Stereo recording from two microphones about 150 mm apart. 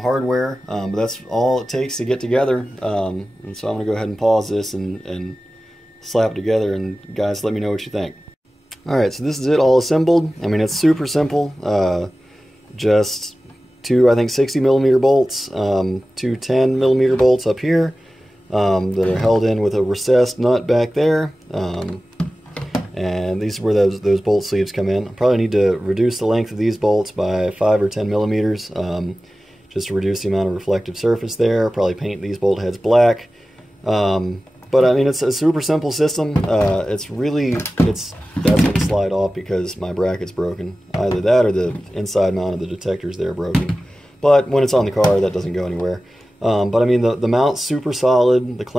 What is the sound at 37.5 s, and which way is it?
Speech, 15° left (ahead or behind).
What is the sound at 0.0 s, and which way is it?
Speech, centre (ahead or behind).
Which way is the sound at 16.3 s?
Centre (ahead or behind).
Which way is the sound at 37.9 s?
Centre (ahead or behind).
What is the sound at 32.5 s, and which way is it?
Speech, centre (ahead or behind).